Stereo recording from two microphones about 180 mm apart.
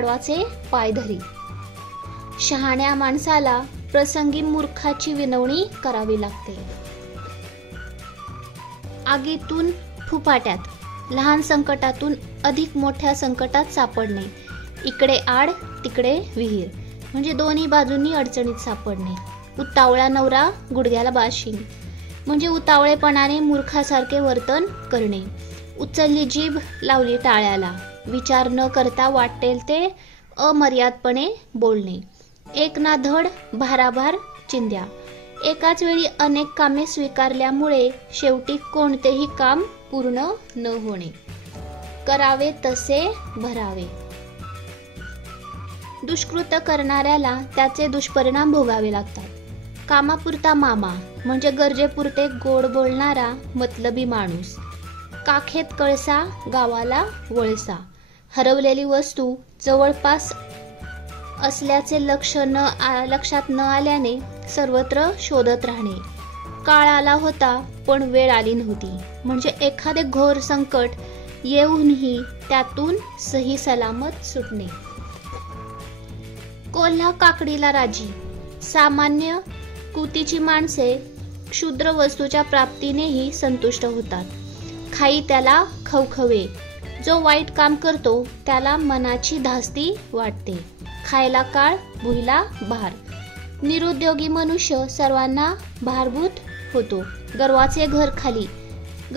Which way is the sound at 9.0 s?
40° right (ahead or behind).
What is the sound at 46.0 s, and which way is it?
Speech, 35° right (ahead or behind).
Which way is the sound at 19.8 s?
35° right (ahead or behind).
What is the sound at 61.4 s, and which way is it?
A woman's voice, 30° right (ahead or behind).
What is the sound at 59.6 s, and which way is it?
A woman's voice, 30° right (ahead or behind).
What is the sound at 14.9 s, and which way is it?
A woman's voice, 35° right (ahead or behind).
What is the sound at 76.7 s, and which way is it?
A woman's voice, 40° right (ahead or behind).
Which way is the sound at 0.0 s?
30° right (ahead or behind).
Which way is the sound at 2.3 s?
30° right (ahead or behind).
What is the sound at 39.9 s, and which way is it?
Speech, 25° right (ahead or behind).